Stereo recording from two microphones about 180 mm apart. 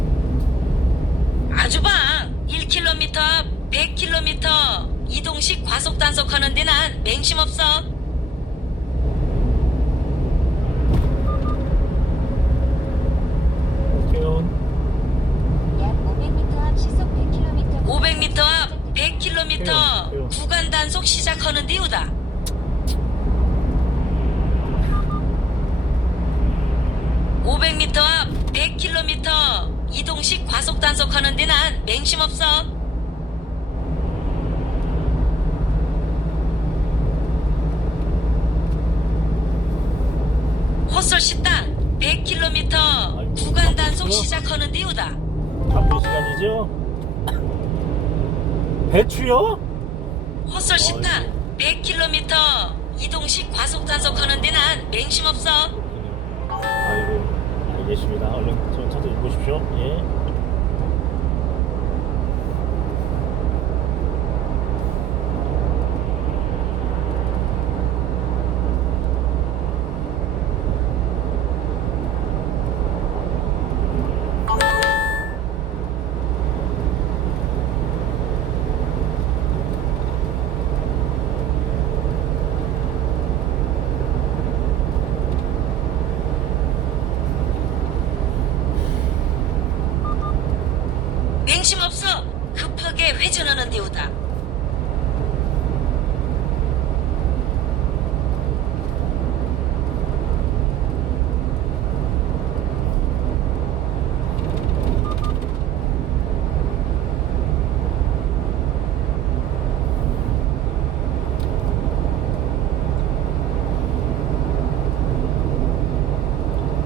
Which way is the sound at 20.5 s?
65° left (ahead or behind).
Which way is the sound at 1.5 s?
65° left (ahead or behind).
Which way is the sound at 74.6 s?
60° left (ahead or behind).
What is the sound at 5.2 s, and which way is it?
A woman's voice, 65° left (ahead or behind).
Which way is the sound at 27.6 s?
65° left (ahead or behind).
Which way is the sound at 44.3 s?
60° left (ahead or behind).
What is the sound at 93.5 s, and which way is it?
Vehicle, 65° left (ahead or behind).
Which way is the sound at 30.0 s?
65° left (ahead or behind).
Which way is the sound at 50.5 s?
65° left (ahead or behind).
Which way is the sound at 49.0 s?
30° right (ahead or behind).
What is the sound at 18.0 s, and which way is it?
Vehicle, 65° left (ahead or behind).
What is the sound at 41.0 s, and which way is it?
Vehicle, 60° left (ahead or behind).